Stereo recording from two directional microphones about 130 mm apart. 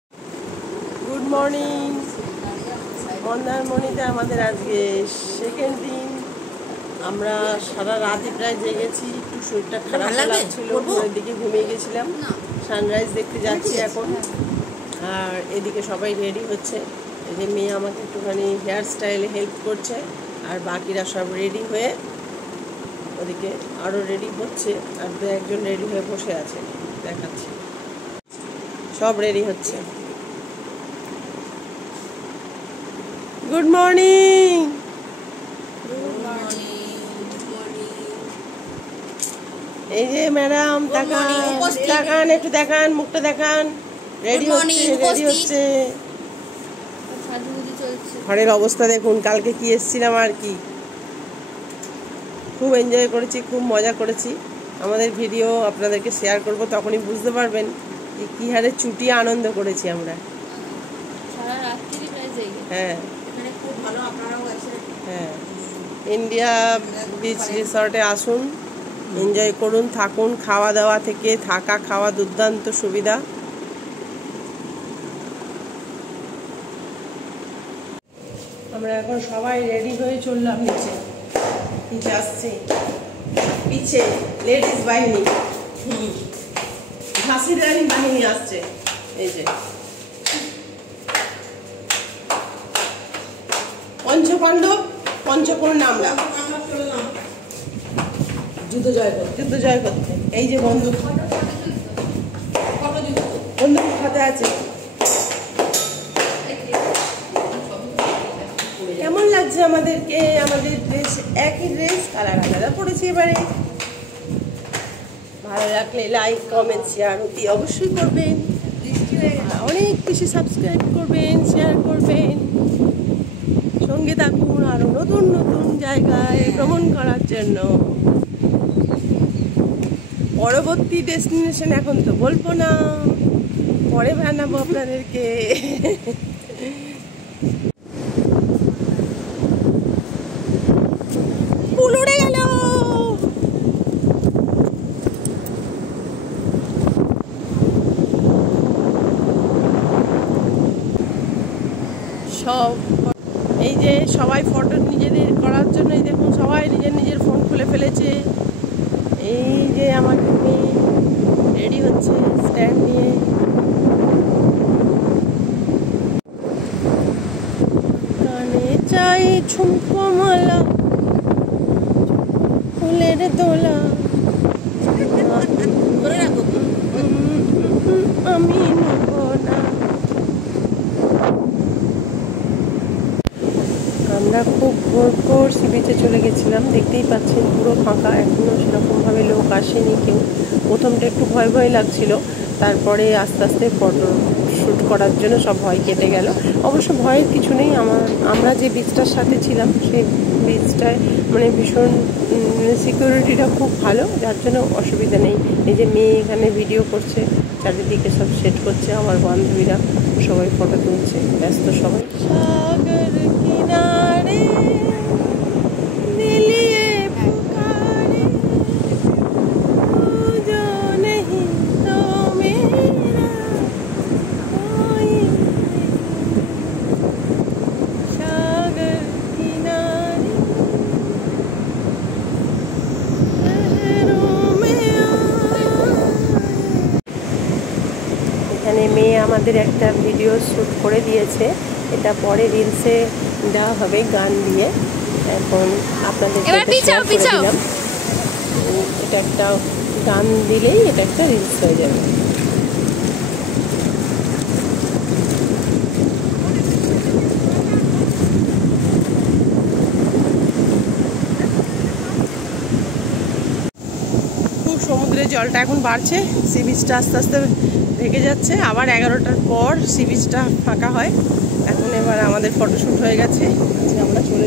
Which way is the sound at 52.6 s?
15° right (ahead or behind).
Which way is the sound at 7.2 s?
10° left (ahead or behind).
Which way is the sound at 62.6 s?
10° right (ahead or behind).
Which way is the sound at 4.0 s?
10° left (ahead or behind).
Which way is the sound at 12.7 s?
10° left (ahead or behind).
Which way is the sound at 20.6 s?
Centre (ahead or behind).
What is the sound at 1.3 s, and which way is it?
Speech, 5° left (ahead or behind).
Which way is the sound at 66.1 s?
Centre (ahead or behind).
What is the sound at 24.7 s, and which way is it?
Speech, 5° left (ahead or behind).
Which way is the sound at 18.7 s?
5° left (ahead or behind).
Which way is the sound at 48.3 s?
25° right (ahead or behind).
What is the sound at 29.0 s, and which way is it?
Speech, 5° right (ahead or behind).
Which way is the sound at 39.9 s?
10° right (ahead or behind).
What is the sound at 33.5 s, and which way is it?
Speech, 5° right (ahead or behind).